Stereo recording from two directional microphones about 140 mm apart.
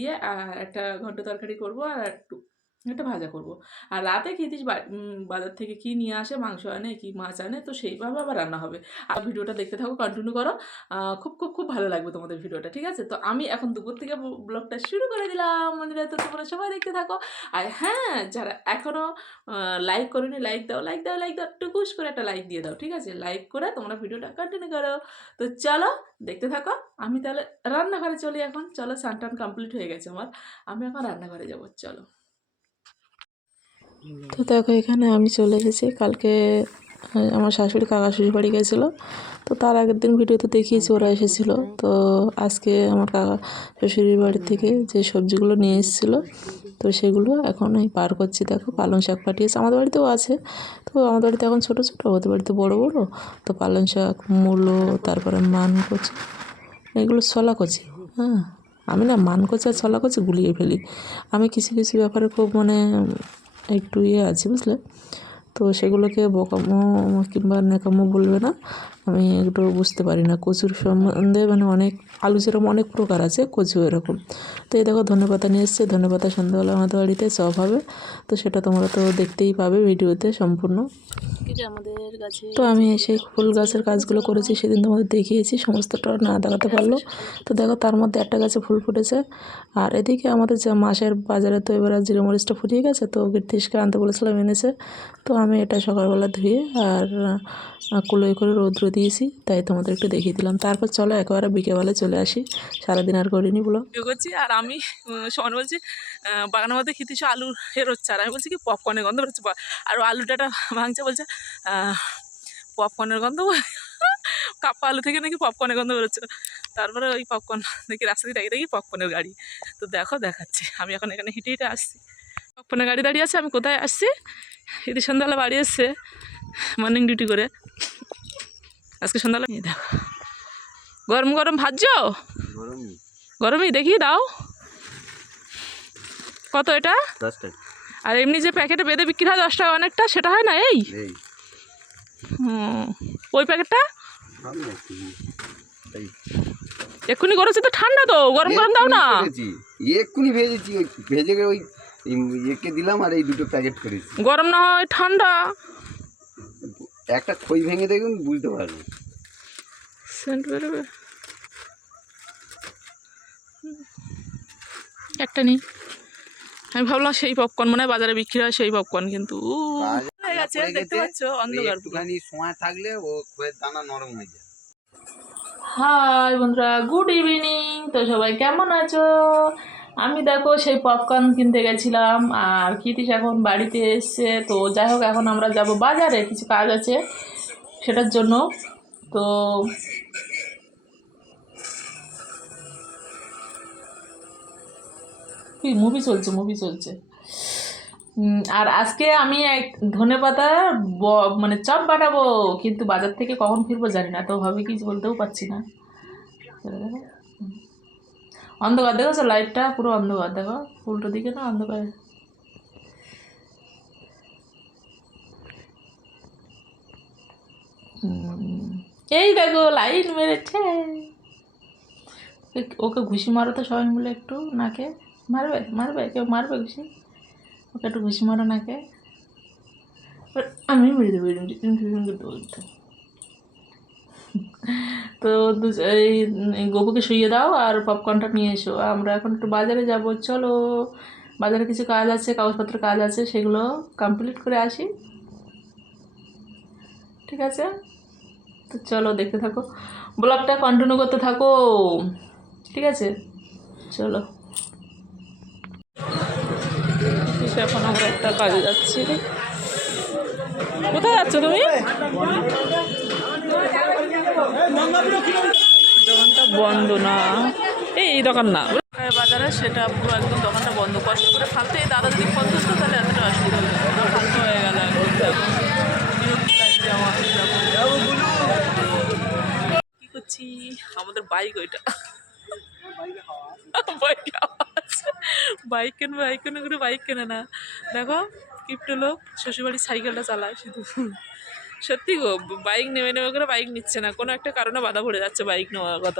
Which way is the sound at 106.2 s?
55° left (ahead or behind).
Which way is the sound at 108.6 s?
45° left (ahead or behind).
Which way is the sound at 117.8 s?
Centre (ahead or behind).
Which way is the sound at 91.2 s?
35° left (ahead or behind).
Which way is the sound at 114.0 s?
Centre (ahead or behind).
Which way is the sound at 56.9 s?
30° left (ahead or behind).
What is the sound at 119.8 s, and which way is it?
A woman's voice, 35° left (ahead or behind).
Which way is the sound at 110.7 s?
35° left (ahead or behind).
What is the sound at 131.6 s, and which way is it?
Speech, 25° right (ahead or behind).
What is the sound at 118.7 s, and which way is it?
A woman's voice, 35° left (ahead or behind).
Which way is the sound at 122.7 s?
35° left (ahead or behind).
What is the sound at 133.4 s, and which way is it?
Speech, 35° right (ahead or behind).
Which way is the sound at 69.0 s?
30° left (ahead or behind).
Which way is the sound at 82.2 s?
35° left (ahead or behind).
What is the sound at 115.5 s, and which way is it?
A woman's voice, 35° left (ahead or behind).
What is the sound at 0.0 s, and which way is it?
A woman's voice, 10° left (ahead or behind).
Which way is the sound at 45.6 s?
35° left (ahead or behind).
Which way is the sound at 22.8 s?
5° left (ahead or behind).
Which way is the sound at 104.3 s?
40° left (ahead or behind).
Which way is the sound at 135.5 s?
35° right (ahead or behind).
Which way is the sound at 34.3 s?
35° left (ahead or behind).